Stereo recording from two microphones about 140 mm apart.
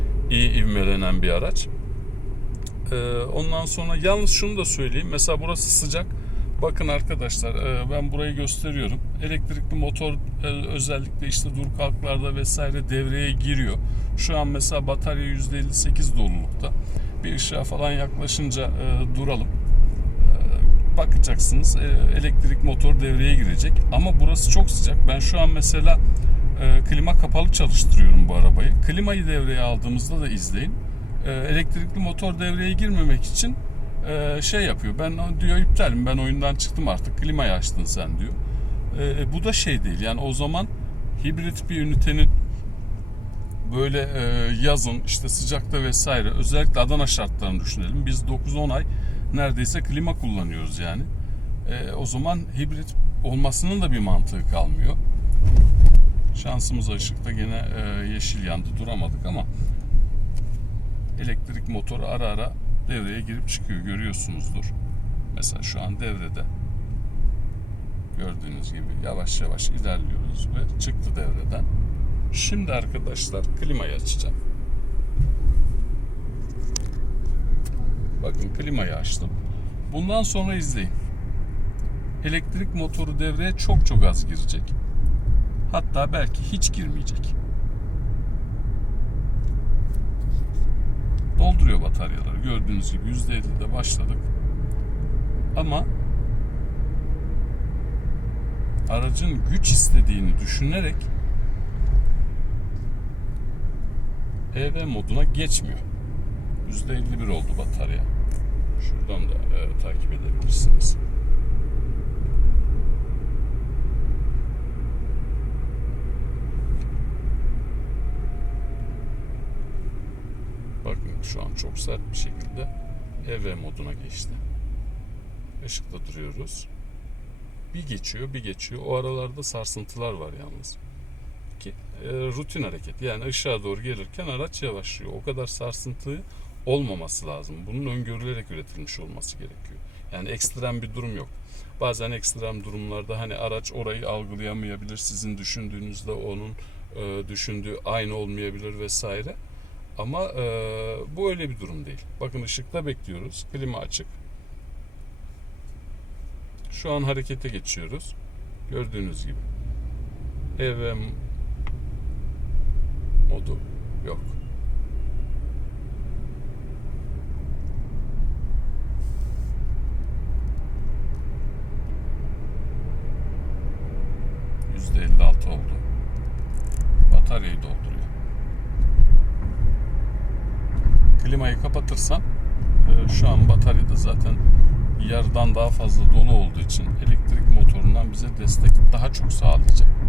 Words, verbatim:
iyi ivmelenen bir araç. Ee, ondan sonra yalnız şunu da söyleyeyim. Mesela burası sıcak. Bakın arkadaşlar e, ben burayı gösteriyorum. Elektrikli motor e, özellikle işte dur kalklarda vesaire devreye giriyor. Şu an mesela batarya yüzde elli sekiz dolulukta. Bir ışığa falan yaklaşınca e, duralım. E, bakacaksınız e, elektrik motor devreye girecek. Ama burası çok sıcak. Ben şu an mesela e, klima kapalı çalıştırıyorum bu arabayı. Klimayı devreye aldığımızda da izleyin. E, elektrikli motor devreye girmemek için e, şey yapıyor. Ben diyor iptalim, ben oyundan çıktım artık, klimayı açtın sen diyor. E, bu da şey değil. Yani o zaman hibrit bir ünitenin böyle e, yazın işte sıcakta vesaire, özellikle Adana şartlarını düşünelim. Biz dokuz on ay neredeyse klima kullanıyoruz yani. E, o zaman hibrit olmasının da bir mantığı kalmıyor. Şansımıza ışıkta gene e, yeşil yandı, duramadık ama elektrik motoru ara ara devreye girip çıkıyor, görüyorsunuzdur. Mesela şu an devrede. Gördüğünüz gibi yavaş yavaş ilerliyoruz ve çıktı devreden. Şimdi arkadaşlar klimayı açacağım. Bakın klimayı açtım. Bundan sonra izleyin. Elektrik motoru devreye çok çok az girecek. Hatta belki hiç girmeyecek. Dolduruyor bataryaları. Gördüğünüz gibi yüzde ellide başladık. Ama aracın güç istediğini düşünerek E V moduna geçmiyor. yüzde elli bir oldu batarya. Şuradan da e, takip edebilirsiniz. Bakın şu an çok sert bir şekilde E V moduna geçti. Işıkta duruyoruz. Bir geçiyor, bir geçiyor. O aralarda sarsıntılar var yalnız. Ki e, rutin hareket. Yani ışığa doğru gelirken araç yavaşlıyor. O kadar sarsıntı olmaması lazım. Bunun öngörülerek üretilmiş olması gerekiyor. Yani ekstrem bir durum yok. Bazen ekstrem durumlarda hani araç orayı algılayamayabilir. Sizin düşündüğünüzde onun e, düşündüğü aynı olmayabilir vesaire. Ama e, bu öyle bir durum değil. Bakın ışıkta bekliyoruz. Klima açık. Şu an harekete geçiyoruz. Gördüğünüz gibi. E V modu yok. yüzde elli altı oldu. Bataryayı dolduruyor. Klimayı kapatırsam şu an bataryada zaten yarıdan daha fazla dolu olduğu için elektrik motorundan bize destek daha çok sağlayacak.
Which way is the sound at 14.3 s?
15° right (ahead or behind).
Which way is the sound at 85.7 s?
15° right (ahead or behind).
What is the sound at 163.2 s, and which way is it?
Speech, 20° right (ahead or behind).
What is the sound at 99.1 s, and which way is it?
Speech, 15° right (ahead or behind).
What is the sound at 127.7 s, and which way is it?
Speech, 25° right (ahead or behind).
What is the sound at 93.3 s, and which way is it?
Speech, 20° right (ahead or behind).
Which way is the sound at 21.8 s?
10° right (ahead or behind).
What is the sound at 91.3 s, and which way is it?
Speech, 20° right (ahead or behind).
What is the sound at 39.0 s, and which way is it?
Speech, 5° right (ahead or behind).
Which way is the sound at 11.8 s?
15° right (ahead or behind).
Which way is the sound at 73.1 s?
25° right (ahead or behind).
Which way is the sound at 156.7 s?
15° right (ahead or behind).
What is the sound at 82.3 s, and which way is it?
Speech, 15° right (ahead or behind).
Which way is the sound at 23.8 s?
10° right (ahead or behind).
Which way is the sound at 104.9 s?
15° right (ahead or behind).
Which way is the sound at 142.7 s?
15° right (ahead or behind).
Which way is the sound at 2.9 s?
20° right (ahead or behind).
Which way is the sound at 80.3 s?
10° right (ahead or behind).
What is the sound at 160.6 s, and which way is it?
Speech, 15° right (ahead or behind).